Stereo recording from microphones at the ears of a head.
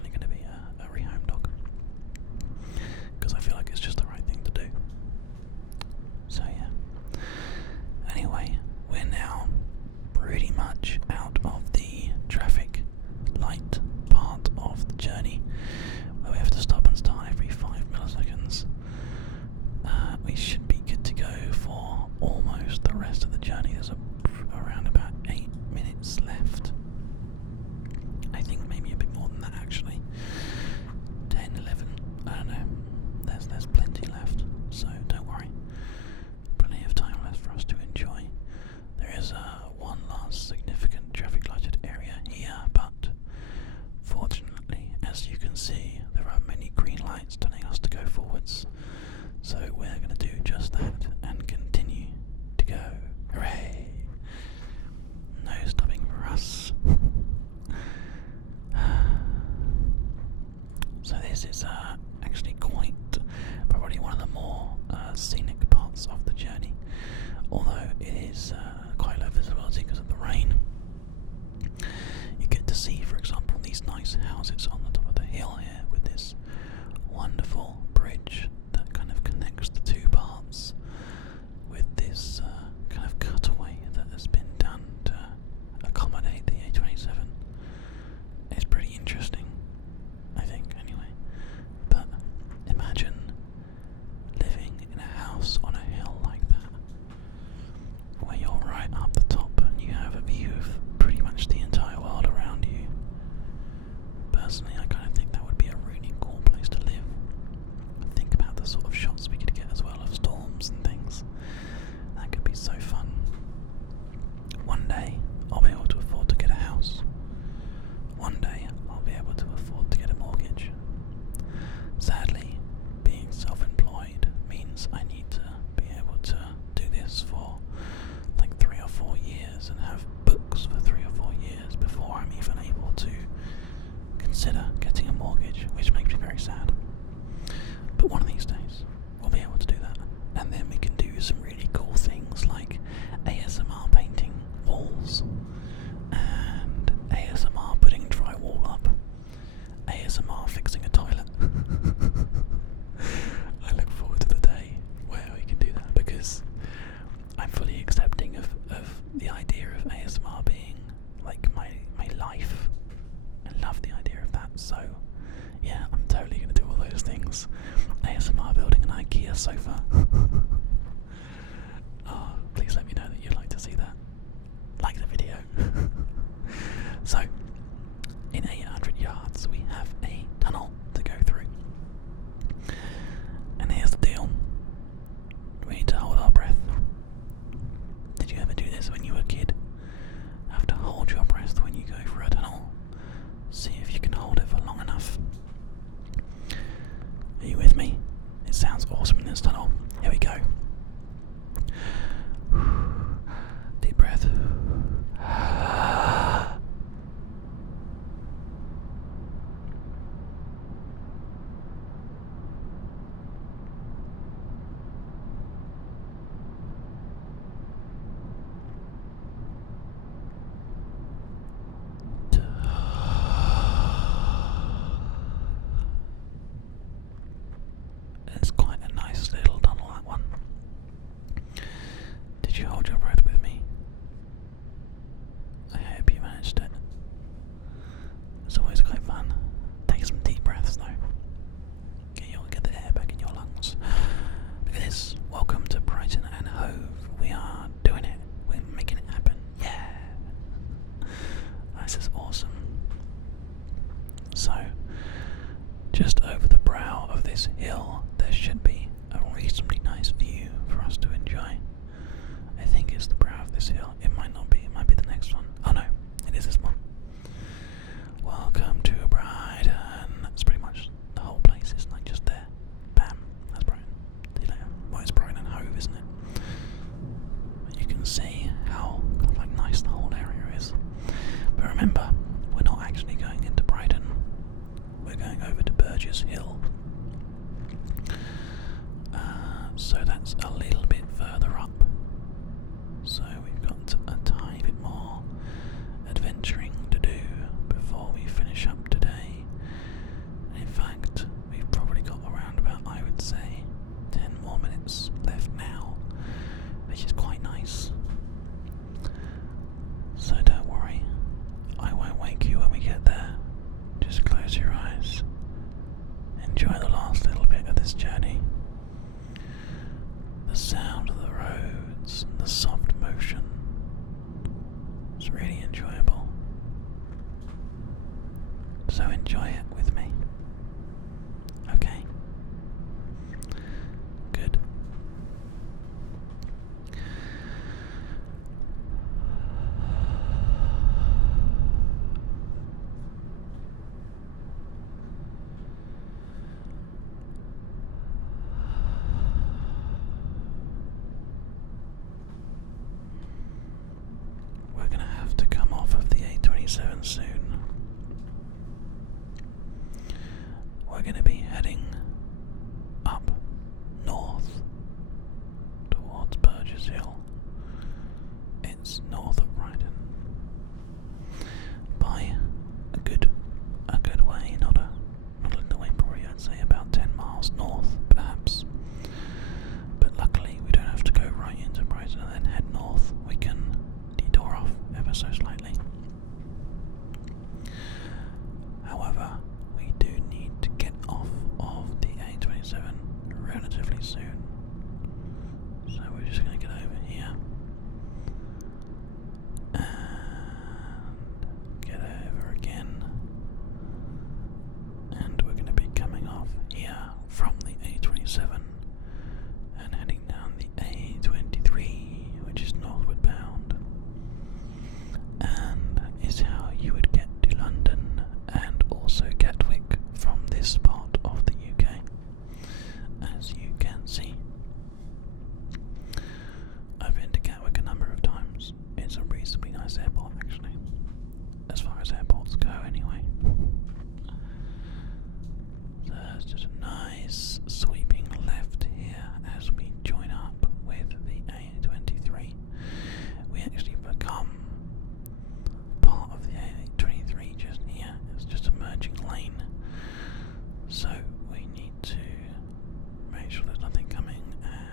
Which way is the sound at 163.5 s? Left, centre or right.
Right.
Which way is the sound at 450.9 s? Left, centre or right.
Left.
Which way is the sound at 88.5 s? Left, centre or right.
Left.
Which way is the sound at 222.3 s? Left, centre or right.
Left.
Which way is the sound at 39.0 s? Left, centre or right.
Left.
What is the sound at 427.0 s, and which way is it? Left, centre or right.
Whispering, left.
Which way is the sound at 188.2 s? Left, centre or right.
Left.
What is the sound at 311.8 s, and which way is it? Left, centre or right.
Whispering, right.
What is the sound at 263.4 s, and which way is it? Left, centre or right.
Whispering, right.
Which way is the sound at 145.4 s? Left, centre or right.
Right.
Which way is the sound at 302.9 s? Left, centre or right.
Left.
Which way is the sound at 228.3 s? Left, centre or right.
Right.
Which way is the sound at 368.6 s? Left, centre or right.
Left.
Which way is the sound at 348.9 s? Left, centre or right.
Left.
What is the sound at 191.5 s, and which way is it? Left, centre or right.
Whispering, left.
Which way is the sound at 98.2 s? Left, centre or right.
Right.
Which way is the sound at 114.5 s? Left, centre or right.
Right.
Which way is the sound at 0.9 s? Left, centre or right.
Left.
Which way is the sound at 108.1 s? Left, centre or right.
Left.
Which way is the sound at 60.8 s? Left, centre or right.
Right.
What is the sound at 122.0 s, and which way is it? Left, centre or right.
Whispering, left.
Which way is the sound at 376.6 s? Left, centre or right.
Right.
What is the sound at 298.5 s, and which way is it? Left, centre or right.
Whispering, left.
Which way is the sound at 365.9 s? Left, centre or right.
Left.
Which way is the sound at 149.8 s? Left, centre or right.
Left.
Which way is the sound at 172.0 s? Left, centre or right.
Left.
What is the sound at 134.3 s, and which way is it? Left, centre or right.
Whispering, right.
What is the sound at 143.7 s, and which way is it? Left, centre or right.
Whispering, left.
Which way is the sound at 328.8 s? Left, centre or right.
Right.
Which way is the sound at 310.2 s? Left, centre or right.
Right.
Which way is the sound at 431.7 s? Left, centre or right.
Right.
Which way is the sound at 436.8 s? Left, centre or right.
Left.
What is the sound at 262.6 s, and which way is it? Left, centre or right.
Whispering, right.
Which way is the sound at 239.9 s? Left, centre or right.
Right.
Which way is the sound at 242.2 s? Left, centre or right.
Left.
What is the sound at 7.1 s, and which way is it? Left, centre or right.
Whispering, right.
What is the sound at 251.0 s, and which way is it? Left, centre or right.
Whispering, left.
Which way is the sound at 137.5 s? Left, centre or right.
Left.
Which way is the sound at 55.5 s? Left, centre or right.
Right.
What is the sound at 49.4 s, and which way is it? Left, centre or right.
Whispering, left.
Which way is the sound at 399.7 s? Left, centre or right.
Left.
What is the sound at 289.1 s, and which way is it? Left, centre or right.
Whispering, left.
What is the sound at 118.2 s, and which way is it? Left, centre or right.
Whispering, left.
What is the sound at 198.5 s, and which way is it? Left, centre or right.
Whispering, right.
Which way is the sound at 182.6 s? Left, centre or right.
Right.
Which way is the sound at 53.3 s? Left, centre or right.
Left.